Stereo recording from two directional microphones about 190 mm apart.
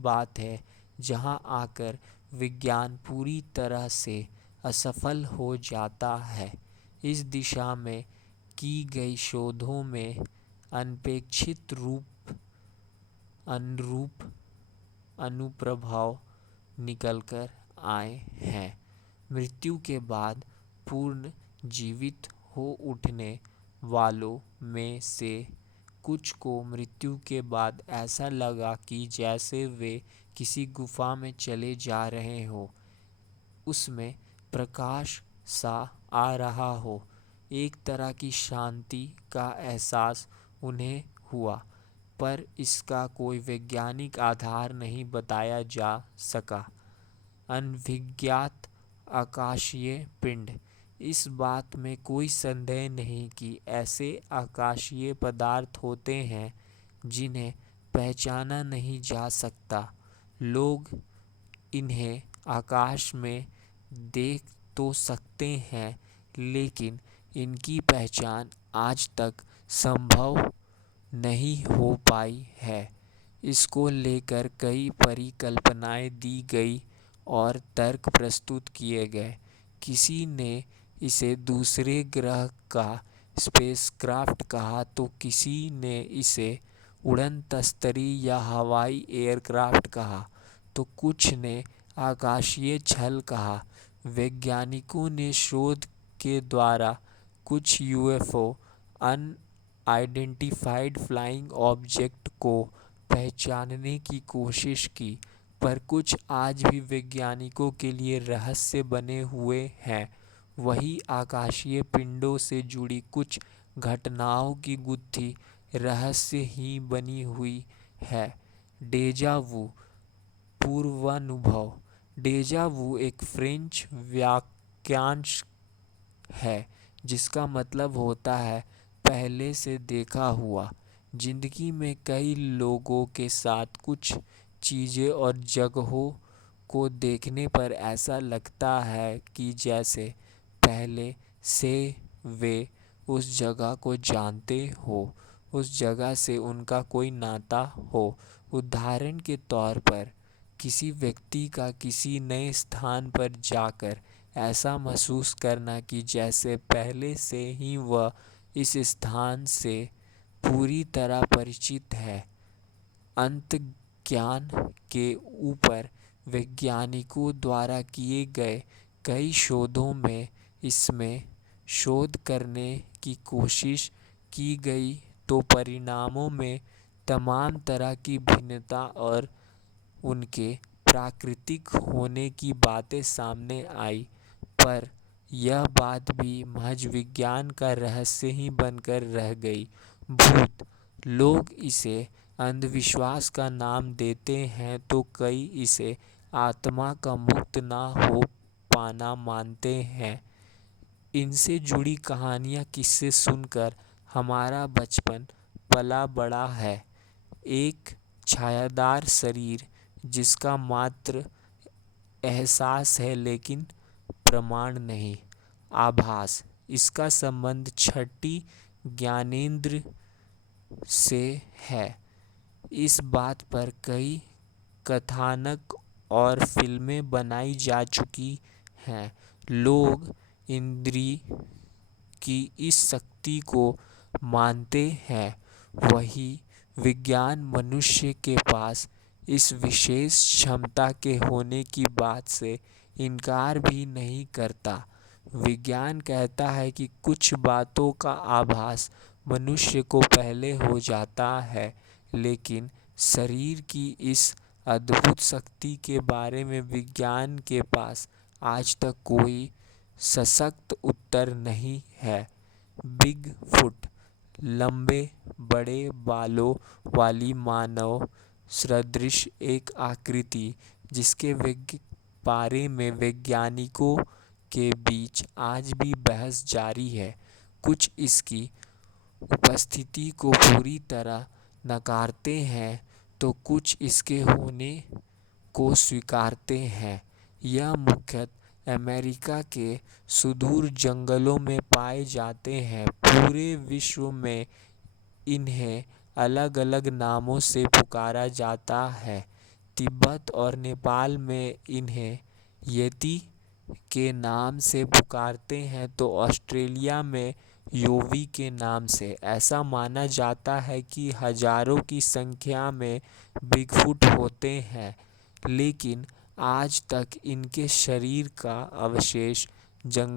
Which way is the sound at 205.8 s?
55° left (ahead or behind).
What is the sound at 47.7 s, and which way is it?
Speech, 40° left (ahead or behind).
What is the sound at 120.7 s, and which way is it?
Speech, 45° left (ahead or behind).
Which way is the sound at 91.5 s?
55° left (ahead or behind).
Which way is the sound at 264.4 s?
55° left (ahead or behind).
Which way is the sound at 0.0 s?
40° left (ahead or behind).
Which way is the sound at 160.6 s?
50° left (ahead or behind).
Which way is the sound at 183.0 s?
50° left (ahead or behind).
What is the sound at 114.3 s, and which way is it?
Speech, 50° left (ahead or behind).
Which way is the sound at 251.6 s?
55° left (ahead or behind).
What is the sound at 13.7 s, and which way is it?
Speech, 35° left (ahead or behind).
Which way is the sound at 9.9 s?
45° left (ahead or behind).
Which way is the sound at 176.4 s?
55° left (ahead or behind).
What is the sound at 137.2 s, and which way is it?
Speech, 50° left (ahead or behind).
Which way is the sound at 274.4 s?
60° left (ahead or behind).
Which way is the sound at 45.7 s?
45° left (ahead or behind).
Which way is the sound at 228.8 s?
60° left (ahead or behind).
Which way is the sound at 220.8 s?
60° left (ahead or behind).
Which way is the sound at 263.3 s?
55° left (ahead or behind).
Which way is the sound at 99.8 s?
55° left (ahead or behind).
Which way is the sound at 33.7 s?
40° left (ahead or behind).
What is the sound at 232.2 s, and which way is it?
Speech, 60° left (ahead or behind).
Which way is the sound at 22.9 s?
40° left (ahead or behind).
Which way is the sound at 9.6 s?
15° left (ahead or behind).